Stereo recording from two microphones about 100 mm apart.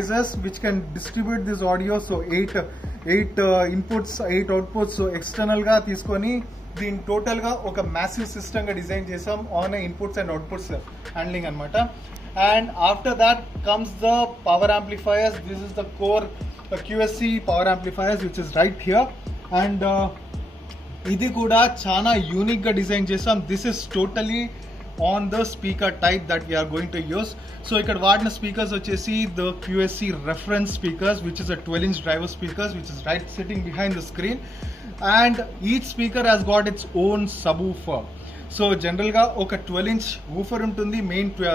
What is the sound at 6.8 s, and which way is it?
Speech, centre (ahead or behind).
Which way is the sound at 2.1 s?
25° left (ahead or behind).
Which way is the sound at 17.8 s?
20° left (ahead or behind).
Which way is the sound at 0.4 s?
15° left (ahead or behind).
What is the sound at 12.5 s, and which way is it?
Speech, 15° right (ahead or behind).